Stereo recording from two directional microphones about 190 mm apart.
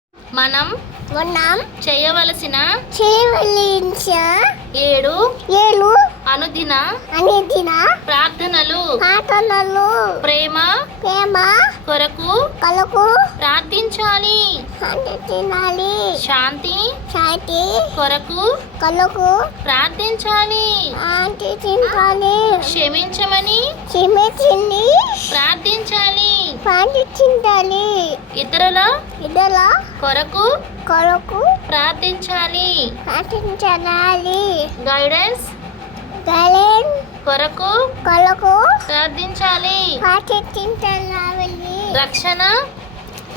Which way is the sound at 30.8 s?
25° left (ahead or behind).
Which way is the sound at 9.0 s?
20° left (ahead or behind).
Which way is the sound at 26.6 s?
25° left (ahead or behind).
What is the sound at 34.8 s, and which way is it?
A child's voice, 15° left (ahead or behind).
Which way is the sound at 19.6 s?
10° left (ahead or behind).